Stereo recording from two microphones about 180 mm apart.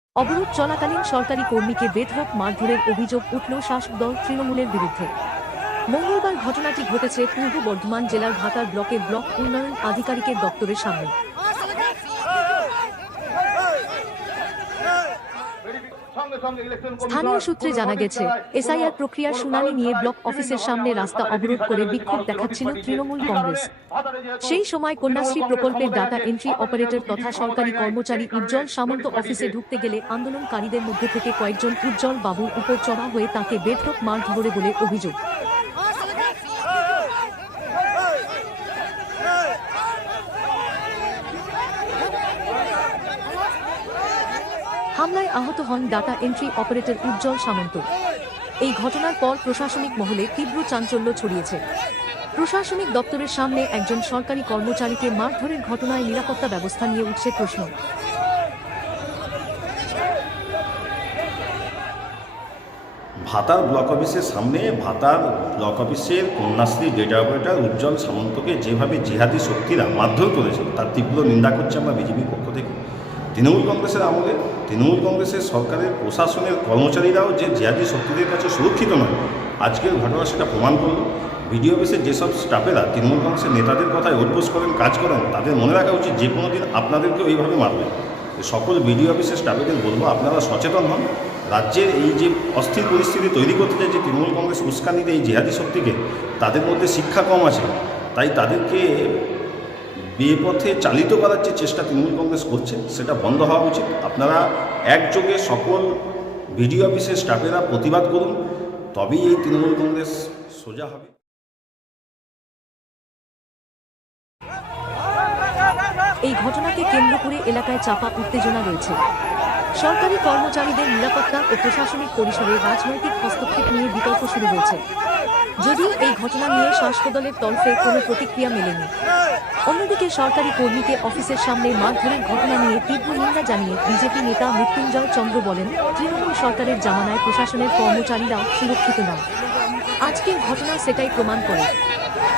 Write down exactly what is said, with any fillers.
অবরোধ চলাকালীন সরকারি কর্মীকে বেধড়ক মারধরের অভিযোগ উঠল শাসক দল তৃণমূলের বিরুদ্ধে। মঙ্গলবার ঘটনাটি ঘটেছে পূর্ব বর্ধমান জেলার ভাতার ব্লকের ব্লক উন্নয়ন আধিকারিকের দপ্তরের সামনে। স্থানীয় সূত্রে জানা গেছে, এসআইআর প্রক্রিয়ার শুনানি নিয়ে ব্লক অফিসের সামনে রাস্তা অবরোধ করে বিক্ষোভ দেখাচ্ছিল তৃণমূল কংগ্রেস। সেই সময় কন্যাশ্রী প্রকল্পের ডাটা এন্ট্রি অপারেটর তথা সরকারি কর্মচারী উজ্জ্বল সামন্ত অফিসে ঢুকতে গেলে আন্দোলনকারীদের মধ্যে থেকে কয়েকজন উজ্জ্বল বাবুর উপর চড়া হয়ে তাকে বেধড়ক মারধরে বলে অভিযোগ। হামলায় আহত হন ডাটা এন্ট্রি অপারেটর উজ্জ্বল সামন্ত। এই ঘটনার পর প্রশাসনিক মহলে তীব্র চাঞ্চল্য ছড়িয়েছে। প্রশাসনিক দপ্তরের সামনে একজন সরকারি কর্মচারীকে মারধরের ঘটনায় নিরাপত্তা ব্যবস্থা নিয়ে উঠছে প্রশ্ন। ভাতার ব্লক অফিসের সামনে ভাতার ব্লক অফিসের কন্যাশ্রী ডেটা অপারেটর উজ্জ্বল সামন্তকে যেভাবে জিহাদি শক্তিরা মারধর করেছে তার তীব্র নিন্দা করছে আমরা বিজেপির পক্ষ থেকে। তৃণমূল কংগ্রেসের আমলে তৃণমূল কংগ্রেসের সরকারের প্রশাসনের কর্মচারীরাও যে জিহাদি শক্তিদের কাছে সুরক্ষিত নয়, আজকের ঘটনা সেটা প্রমাণ করল। বিডিও অফিসের যেসব স্টাফেরা তৃণমূল কংগ্রেসের নেতাদের কথায় অভ্যাস করেন, কাজ করেন, তাদের মনে রাখা উচিত যে কোনো দিন আপনাদেরকেও এইভাবে মারবে। সকল বিডিও অফিসের স্টাফেদের বলবো, আপনারা সচেতন হন। রাজ্যের এই যে অস্থির পরিস্থিতি তৈরি করতে চায় যে তৃণমূল কংগ্রেস উস্কানিতে এই জিহাদি শক্তিকে, তাদের মধ্যে শিক্ষা কম আছে, তাই তাদেরকে বেপথে চালিত করার যে চেষ্টা তৃণমূল কংগ্রেস করছে সেটা বন্ধ হওয়া উচিত। আপনারা একযোগে সকল বিডিও অফিসের স্টাফেরা প্রতিবাদ করুন, তবেই এই তৃণমূল কংগ্রেস সোজা হবে। এই ঘটনাকে কেন্দ্র করে এলাকায় চাপা উত্তেজনা রয়েছে। সরকারি কর্মচারীদের নিরাপত্তা ও প্রশাসনিক পরিসরে রাজনৈতিক হস্তক্ষেপ নিয়ে বিতর্ক শুরু হয়েছে। যদিও এই ঘটনা নিয়ে শাসক দলের তরফে কোনো প্রতিক্রিয়া মেলেনি। অন্যদিকে সরকারি কর্মীকে অফিসের সামনে মারধরের ঘটনা নিয়ে তীব্র নিন্দা জানিয়ে বিজেপি নেতা মৃত্যুঞ্জয় চন্দ্র বলেন, তৃণমূল সরকারের জামানায় প্রশাসনের কর্মচারীরাও সুরক্ষিত নয়। আজকের ঘটনা সেটাই প্রমাণ করে।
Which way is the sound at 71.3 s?
Centre (ahead or behind).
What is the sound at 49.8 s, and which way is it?
Speech, 50° right (ahead or behind).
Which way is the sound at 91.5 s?
Centre (ahead or behind).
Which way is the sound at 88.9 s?
Centre (ahead or behind).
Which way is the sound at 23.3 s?
15° left (ahead or behind).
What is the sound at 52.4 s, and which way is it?
A man's voice, centre (ahead or behind).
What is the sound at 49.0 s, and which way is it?
A man's voice, centre (ahead or behind).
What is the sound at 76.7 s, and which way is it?
A man's voice, centre (ahead or behind).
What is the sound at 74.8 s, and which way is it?
A man's voice, centre (ahead or behind).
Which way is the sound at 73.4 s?
Centre (ahead or behind).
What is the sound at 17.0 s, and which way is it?
Speech, centre (ahead or behind).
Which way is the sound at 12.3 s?
10° right (ahead or behind).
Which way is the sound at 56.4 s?
Centre (ahead or behind).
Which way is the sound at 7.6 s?
5° right (ahead or behind).